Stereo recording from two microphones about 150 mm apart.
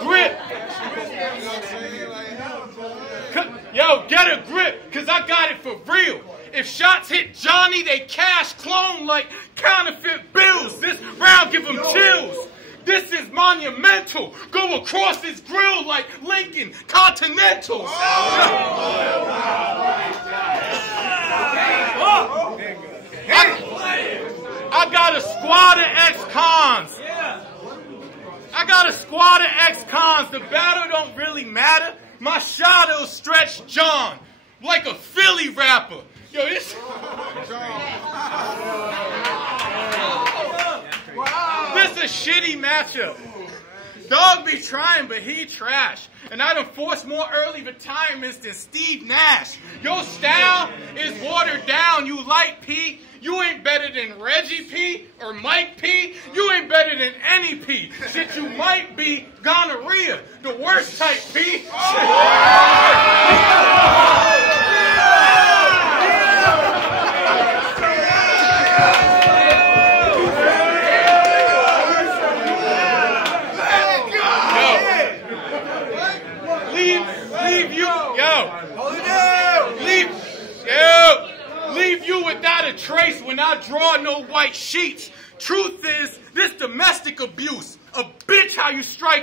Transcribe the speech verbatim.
grip. Yo, get a grip, cause I got it for real. If shots hit Johnny, they cash clone like counterfeit bills. This round give them chills. This is monumental. Go across his grill like Lincoln Continentals. I got a squad of ex-cons. I got a squad of ex-cons. The battle don't really matter. My shadow'll stretch John like a Philly rapper. Yo, this... This is a shitty matchup. Dog be trying, but he trash. And I done forced more early retirements than Steve Nash. Your style is watered down, you like P. You ain't better than Reggie P or Mike P. You ain't better than any P. Shit, you might be gonorrhea, the worst type P. Without a trace when I draw no white sheets. Truth is, this domestic abuse. A bitch how you strike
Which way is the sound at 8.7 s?
10° left (ahead or behind).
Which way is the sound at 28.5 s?
10° left (ahead or behind).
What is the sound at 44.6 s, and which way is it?
A man's voice, 15° left (ahead or behind).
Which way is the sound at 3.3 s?
10° left (ahead or behind).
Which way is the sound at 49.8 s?
5° left (ahead or behind).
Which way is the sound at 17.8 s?
Centre (ahead or behind).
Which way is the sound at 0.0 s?
Centre (ahead or behind).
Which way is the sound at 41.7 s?
5° left (ahead or behind).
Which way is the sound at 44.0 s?
25° left (ahead or behind).